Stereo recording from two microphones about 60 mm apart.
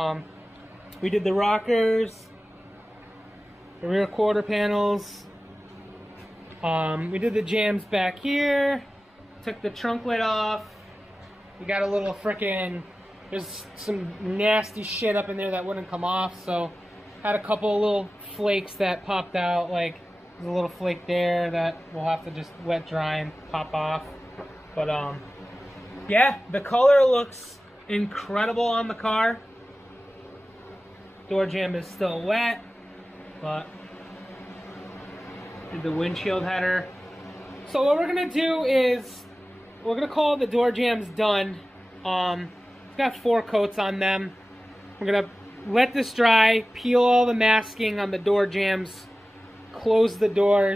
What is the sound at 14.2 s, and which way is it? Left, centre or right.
Speech, centre.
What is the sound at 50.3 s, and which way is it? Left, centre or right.
Speech, centre.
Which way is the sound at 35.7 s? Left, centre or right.
Centre.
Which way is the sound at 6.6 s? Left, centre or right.
Right.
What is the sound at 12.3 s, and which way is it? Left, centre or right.
Speech, right.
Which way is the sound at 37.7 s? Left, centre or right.
Centre.